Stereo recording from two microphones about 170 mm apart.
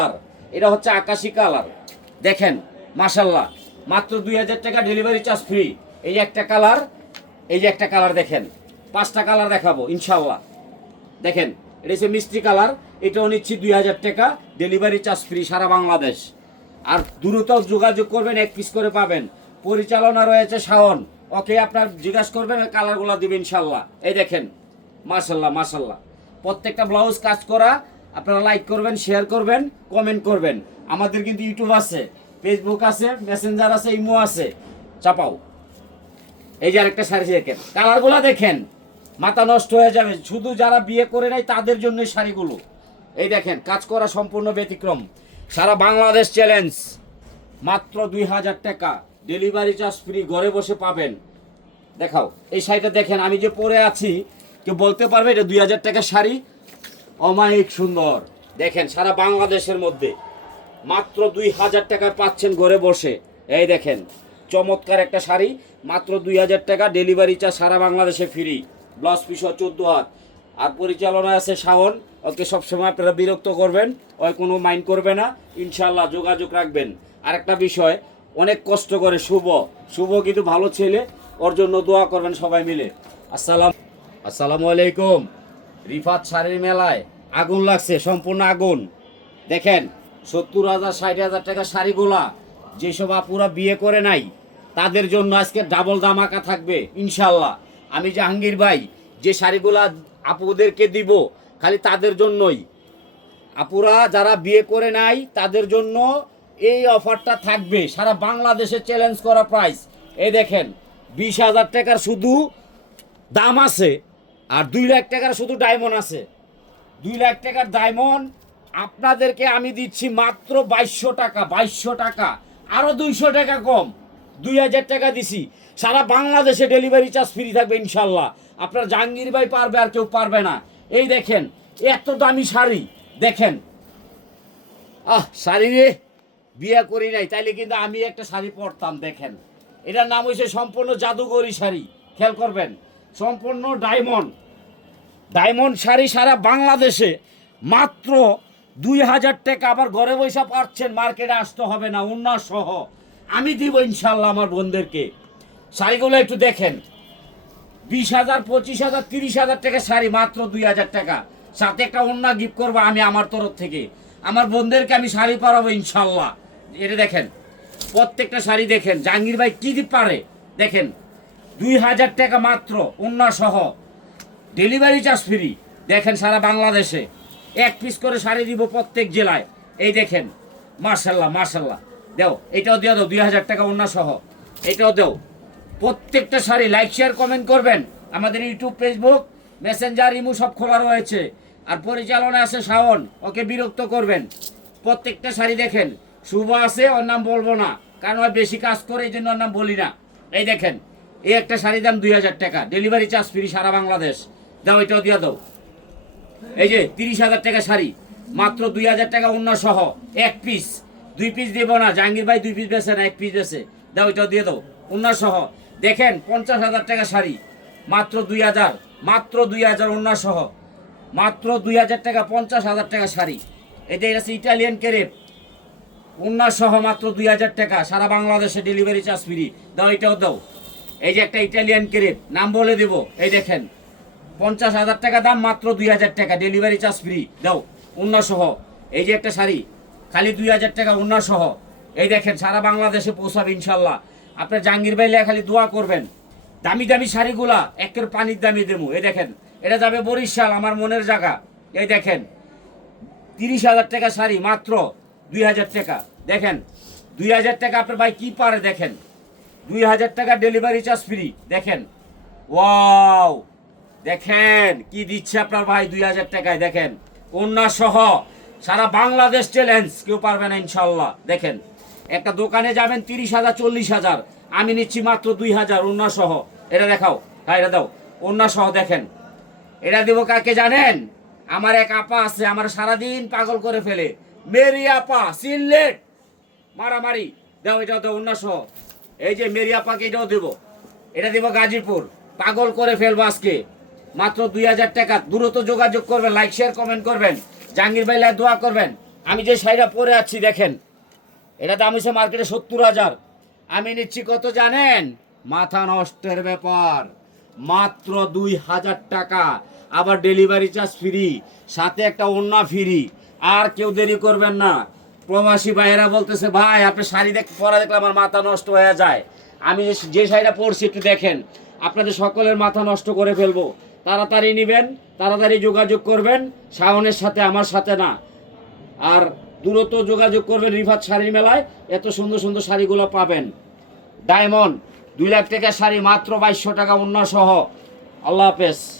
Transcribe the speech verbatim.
এটা হচ্ছে আকাশি কালার, দেখেন মাশাআল্লাহ, মাত্র দুই হাজার টাকা ডেলিভারি চার্জ ফ্রি। এই যে একটা কালার, এই যে একটা কালার দেখেন, পাঁচটা কালার দেখাবো ইনশাআল্লাহ। দেখেন এটা হচ্ছে মিষ্টি কালার, এটাও নিচ্ছি দুই হাজার টাকা ডেলিভারি চার্জ ফ্রি সারা বাংলাদেশ। আর দ্রুত যোগাযোগ করবেন, এক পিস করে পাবেন। পরিচালনা রয়েছে শাওন, ওকে আপনার জিজ্ঞাসা করবেন, কালারগুলো দিবেন ইনশাআল্লাহ। এই দেখেন মাশাআল্লাহ মাশাআল্লাহ, প্রত্যেকটা ব্লাউজ কাজ করা। আপনারা লাইক করবেন, শেয়ার করবেন, কমেন্ট করবেন। আমাদের কিন্তু ইউটিউব আছে, ফেসবুক আছে, মেসেঞ্জার আছে, ইমো আছে, চাপাও। এই যে আরেকটা শাড়ি দেখেন, কালারগুলো দেখেন, মাথা নষ্ট হয়ে যাবে। শুধু যারা বিয়ে করে নাই তাদের জন্য শাড়িগুলো। এই দেখেন কাজ করা সম্পূর্ণ ব্যতিক্রম, সারা বাংলাদেশ চ্যালেঞ্জ, মাত্র দুই হাজার টাকা ডেলিভারি চার্জ ফ্রি, ঘরে বসে পাবেন। দেখাও এই শাড়িটা দেখেন, আমি যে পরে আছি কেউ বলতে পারবে এটা দুই হাজার টাকার শাড়ি? অমায়িক সুন্দর, দেখেন সারা বাংলাদেশের মধ্যে মাত্র দুই হাজার টাকায় পাচ্ছেন ঘরে বসে। এই দেখেন চমৎকার একটা শাড়ি, মাত্র দুই হাজার টাকা ডেলিভারি চার্জ সারা বাংলাদেশে ফ্রি। ব্লাউজ পিস চোদ্দ হাত। আর পরিচালনা আছে শাওন, ওকে সবসময় আপনারা বিরক্ত করবেন, ওই কোনো মাইন্ড করবে না ইনশাল্লাহ, যোগাযোগ রাখবেন। আর একটা বিষয়, অনেক কষ্ট করে শুভ, শুভ কিন্তু ভালো ছেলে, ওর জন্য দোয়া করবেন সবাই মিলে। আসসালাম আসসালামু আলাইকুম। রিফাত শাড়ির মেলায় আগুন লাগছে, সম্পূর্ণ আগুন। দেখেন সত্তর হাজার ষাট হাজার টাকা শাড়িগুলা যেসব আপুরা বিয়ে করে নাই তাদের জন্য আজকে ডাবল ধামাকা থাকবে ইনশাল্লাহ। আমি জাহাঙ্গীর ভাই যে শাড়িগুলা আপুদেরকে দিব খালি তাদের জন্যই, আপুরা যারা বিয়ে করে নাই তাদের জন্য এই অফারটা থাকবে। সারা বাংলাদেশে চ্যালেঞ্জ করা প্রাইস। এই দেখেন বিশ হাজার টাকার শুধু দাম আছে, আর দুই লাখ টাকার শুধু ডায়মন্ড আছে। দুই লাখ টাকার ডায়মন্ড আপনাদেরকে আমি দিচ্ছি মাত্র বাইশশো টাকা, বাইশশো টাকা, আরও দুইশো টাকা কম, দুই হাজার টাকা দিছি। সারা বাংলাদেশে ডেলিভারি চার্জ ফ্রি থাকবে ইনশাল্লাহ। আপনার জাহাঙ্গীর ভাই পারবে, আর কেউ পারবে না। এই দেখেন এত দামি শাড়ি, দেখেন আহ শাড়ি রে, বিয়ে করি নাই তাইলে কিন্তু আমি একটা শাড়ি পরতাম। দেখেন এটার নাম হয়েছে সম্পূর্ণ জাদুঘরি শাড়ি, খেয়াল করবেন, সম্পূর্ণ ডায়মন্ড, ডায়মন্ড শাড়ি সারা বাংলাদেশে মাত্র দুই হাজার টাকা। আবার ঘরে বসে পাচ্ছেন, মার্কেটে আসতে হবে না, উন্না সহ আমি দিব ইনশাল্লাহ আমার বোনদেরকে। শাড়িগুলো একটু দেখেন, বিশ হাজার পঁচিশ হাজার তিরিশ হাজার টাকা শাড়ি মাত্র দুই হাজার টাকা, সাথে একটা ওড়না গিফট করবো আমি আমার তরফ থেকে। আমার বোনদেরকে আমি শাড়ি পরাবো ইনশাল্লাহ। এটা দেখেন প্রত্যেকটা শাড়ি দেখেন, জাহাঙ্গীর ভাই কী পারে দেখেন। দুই হাজার টাকা মাত্র, ওন্না সহ, ডেলিভারি চার্জ ফ্রি। দেখেন সারা বাংলাদেশে এক পিস করে শাড়ি দিব প্রত্যেক জেলায়। এই দেখেন মার্শাল্লাহ মার্শাল্লাহ, দেও এটাও দিয়ে দাও দুই হাজার টাকা ওন্না সহ, এটাও দেও। প্রত্যেকটা শাড়ি লাইক শেয়ার কমেন্ট করবেন। আমাদের ইউটিউব, ফেসবুক, মেসেঞ্জার, ইমো সব খোলা রয়েছে। আর পরিচালনা আছে শাওন, ওকে বিরক্ত করবেন। প্রত্যেকটা শাড়ি দেখেন, শুভ আছে, ওর নাম বলবো না কারণ ওর বেশি কাজ করে, এই জন্য ওর নাম বলি না। এই দেখেন এই একটা শাড়ির দাম দুই হাজার টাকা, ডেলিভারি চার্জ ফ্রি সারা বাংলাদেশ। দাও এটাও দিয়ে দাও। এই যে তিরিশ হাজার টাকা শাড়ি মাত্র দুই হাজার টাকা ওন্না সহ, এক পিস, দুই পিস দেবো না, জাহাঙ্গীর ভাই দুই পিস বেছে না, এক পিস বেছে। দাও এটাও দিয়ে দাও ওন্না সহ। দেখেন পঞ্চাশ হাজার টাকা শাড়ি মাত্র দুই হাজার, মাত্র দুই হাজার ওন্না সহ, মাত্র দুই হাজার টাকা, পঞ্চাশ হাজার টাকা শাড়ি। এটা আছে ইটালিয়ান ক্রেপ, ওন্না সহ মাত্র দুই হাজার টাকা, সারা বাংলাদেশে ডেলিভারি চার্জ ফ্রি। দাও এটাও দাও। এই যে একটা ইটালিয়ান ক্রেপ, নাম বলে দেব। এই দেখেন পঞ্চাশ হাজার টাকা দাম, মাত্র দুই হাজার টাকা, ডেলিভারি চার্জ ফ্রি। দাও ওন্না সহ। এই যে একটা শাড়ি খালি দুই হাজার টাকা ওন্না সহ। এই দেখেন সারা বাংলাদেশে পৌঁছাবে ইনশাল্লাহ। আপনার জাহাঙ্গীর ভাই খালি দোয়া করবেন। দামি দামি শাড়িগুলা একের পানির দামি দেবো। এই দেখেন এটা যাবে বরিশাল, আমার মনের জায়গা। এই দেখেন তিরিশ হাজার টাকা শাড়ি মাত্র দুই হাজার টাকা। দেখেন দুই হাজার টাকা আপনার ভাই কি পারে, দেখেন দুই হাজার টাকা ডেলিভারি চার্জ ফ্রি। দেখেন ওয়াও, দেখেন কি দিচ্ছে আপনার ভাই দুই হাজার টাকায়। দেখেন ওন্না সহ, সারা বাংলাদেশ চ্যালেঞ্জ, কেউ পারবে না ইনশাল্লাহ। দেখেন একটা দোকানে যাবেন তিরিশ হাজার চল্লিশ হাজার, আমি নিচ্ছি মাত্র দুই হাজার ওন্না সহ। এটা দেখাও, হ্যাঁ এটা দাও ওন্না সহ। দেখেন এটা দেবো কাকে জানেন? আমার এক আপা আছে, আমার সারাদিন পাগল করে ফেলে, মেরি আপা, সিলেট মারামারি। দাও এটাও দাও ওন্না সহ। এই যে মেরি আপাকে এটাও দেবো। এটা দেবো গাজীপুর, পাগল করে ফেলবো আজকে, মাত্র দুই হাজার টাকা। দ্রুত যোগাযোগ করবেন, লাইক শেয়ার কমেন্ট করবেন, জাহাঙ্গীর ভাই লাই দোয়া করবেন। আমি যে শাড়িটা পরে আছি দেখেন, এটা দাম হচ্ছে মার্কেটে সত্তর হাজার, আমি নিচ্ছি কত জানেন? মাথা নষ্টের ব্যাপার, মাত্র দুই হাজার টাকা। আবার ডেলিভারি চার্জ ফ্রি, সাথে একটা ওন্না ফ্রি। আর কেউ দেরি করবেন না। প্রবাসী ভাইয়েরা বলতেছে ভাই আপনি শাড়ি দেখ পরা দেখলে আমার মাথা নষ্ট হয়ে যায়। আমি যে শাড়িটা পরছি একটু দেখেন, আপনাদের সকলের মাথা নষ্ট করে ফেলবো। তাড়াতাড়ি নেবেন, তাড়াতাড়ি যোগাযোগ করবেন শাওনের সাথে, আমার সাথে না। আর দ্রুত যোগাযোগ করবেন রিফাত শাড়ি মেলায়, এত সুন্দর সুন্দর শাড়িগুলো পাবেন। ডায়মন্ড দুই লাখ টাকার শাড়ি মাত্র বাইশশো টাকা ওন্না সহ। আল্লাহ হাফেজ।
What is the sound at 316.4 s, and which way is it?
A man's voice, 65° left (ahead or behind).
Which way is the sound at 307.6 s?
45° left (ahead or behind).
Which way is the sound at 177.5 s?
90° left.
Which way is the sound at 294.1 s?
70° left (ahead or behind).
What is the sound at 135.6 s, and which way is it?
A man's voice, 65° left (ahead or behind).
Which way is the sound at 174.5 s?
80° left.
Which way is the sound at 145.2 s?
45° left (ahead or behind).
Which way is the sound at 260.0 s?
80° left.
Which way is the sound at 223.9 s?
70° left (ahead or behind).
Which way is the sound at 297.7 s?
90° left.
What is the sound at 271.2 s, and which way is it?
A man's voice, 90° left.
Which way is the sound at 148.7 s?
75° left (ahead or behind).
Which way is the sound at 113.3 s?
90° left.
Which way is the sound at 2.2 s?
75° left (ahead or behind).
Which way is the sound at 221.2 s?
60° left (ahead or behind).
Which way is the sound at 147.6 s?
65° left (ahead or behind).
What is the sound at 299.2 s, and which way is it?
Speech, 45° left (ahead or behind).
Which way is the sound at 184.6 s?
90° left.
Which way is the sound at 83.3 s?
55° left (ahead or behind).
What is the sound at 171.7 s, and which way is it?
Speech, 80° left.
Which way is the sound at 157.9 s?
35° left (ahead or behind).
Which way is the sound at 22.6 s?
55° left (ahead or behind).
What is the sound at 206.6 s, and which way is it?
A man's voice, 90° left.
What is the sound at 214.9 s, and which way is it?
A man's voice, 85° left.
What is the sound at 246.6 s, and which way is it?
A man's voice, 80° left.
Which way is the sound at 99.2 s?
90° left.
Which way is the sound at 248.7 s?
75° left (ahead or behind).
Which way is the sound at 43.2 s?
25° left (ahead or behind).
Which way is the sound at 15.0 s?
80° left.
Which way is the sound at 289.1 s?
90° left.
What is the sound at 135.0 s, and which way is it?
A man's voice, 55° left (ahead or behind).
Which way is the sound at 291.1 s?
70° left (ahead or behind).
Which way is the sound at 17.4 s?
50° left (ahead or behind).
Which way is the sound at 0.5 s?
45° left (ahead or behind).